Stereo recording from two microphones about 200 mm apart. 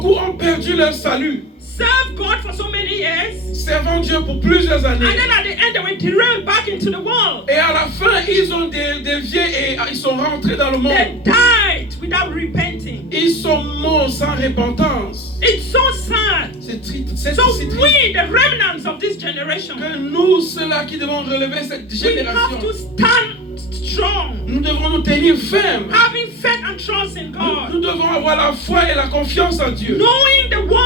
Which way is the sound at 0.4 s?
55° left (ahead or behind).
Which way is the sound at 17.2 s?
55° left (ahead or behind).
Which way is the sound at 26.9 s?
70° left (ahead or behind).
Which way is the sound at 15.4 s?
55° left (ahead or behind).